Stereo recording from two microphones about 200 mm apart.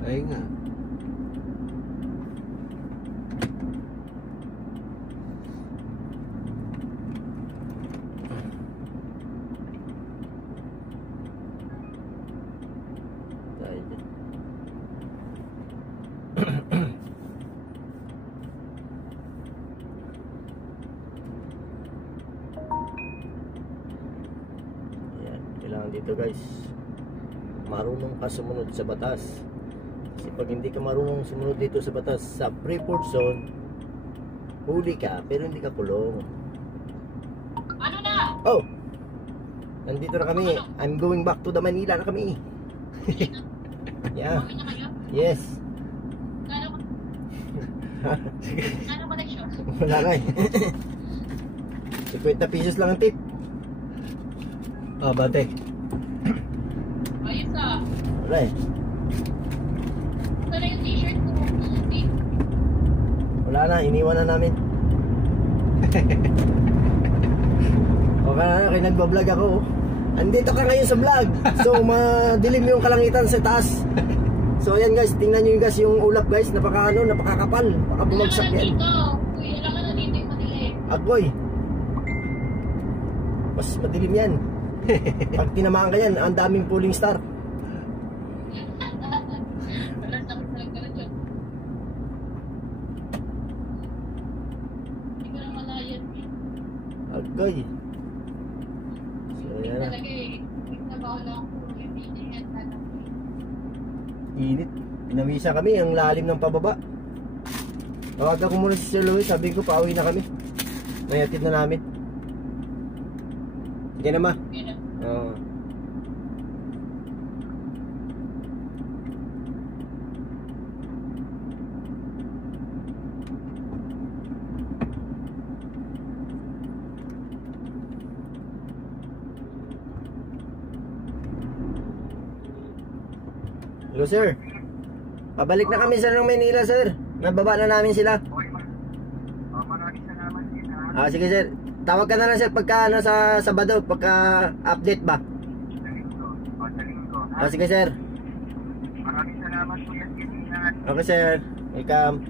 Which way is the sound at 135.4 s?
45° right (ahead or behind).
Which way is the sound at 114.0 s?
30° right (ahead or behind).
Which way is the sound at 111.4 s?
35° right (ahead or behind).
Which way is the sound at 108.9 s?
30° right (ahead or behind).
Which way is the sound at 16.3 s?
30° right (ahead or behind).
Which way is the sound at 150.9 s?
45° right (ahead or behind).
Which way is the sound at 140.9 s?
45° right (ahead or behind).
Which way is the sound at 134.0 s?
40° right (ahead or behind).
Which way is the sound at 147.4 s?
45° right (ahead or behind).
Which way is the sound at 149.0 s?
25° right (ahead or behind).